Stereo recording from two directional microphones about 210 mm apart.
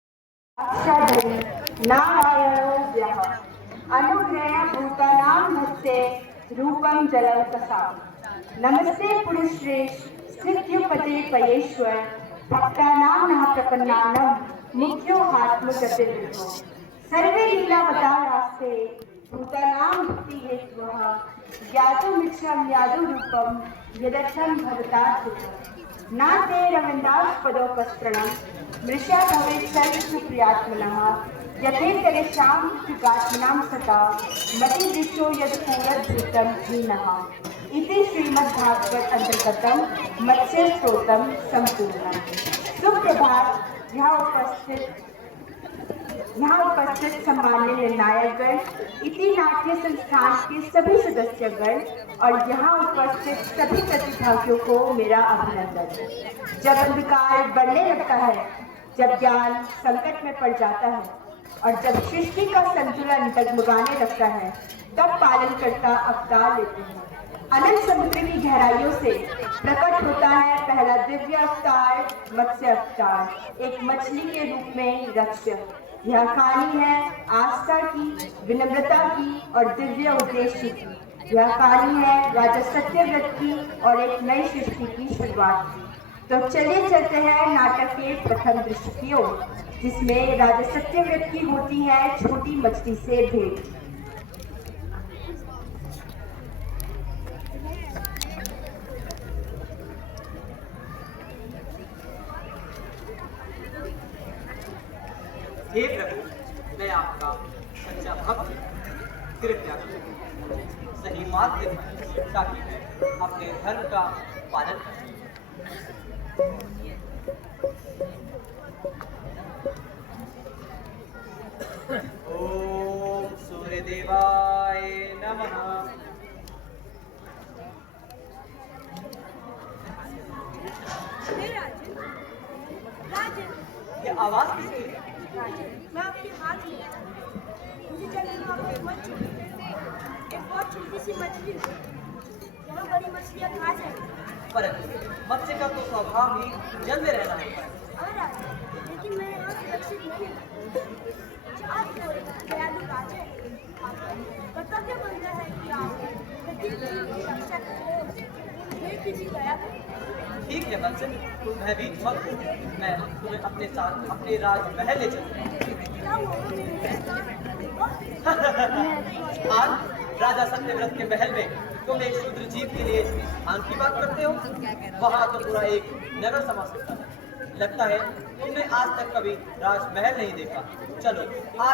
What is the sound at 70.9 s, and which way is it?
A woman's voice, 50° left (ahead or behind).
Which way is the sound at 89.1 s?
50° left (ahead or behind).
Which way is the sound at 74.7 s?
50° left (ahead or behind).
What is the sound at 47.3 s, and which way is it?
A woman's voice, 50° left (ahead or behind).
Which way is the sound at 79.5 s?
50° left (ahead or behind).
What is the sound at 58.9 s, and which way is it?
A woman's voice, 50° left (ahead or behind).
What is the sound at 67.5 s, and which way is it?
A woman's voice, 50° left (ahead or behind).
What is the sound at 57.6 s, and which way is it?
A woman's voice, 50° left (ahead or behind).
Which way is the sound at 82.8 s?
45° left (ahead or behind).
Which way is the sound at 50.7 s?
55° left (ahead or behind).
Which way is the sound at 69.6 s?
50° left (ahead or behind).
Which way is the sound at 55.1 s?
50° left (ahead or behind).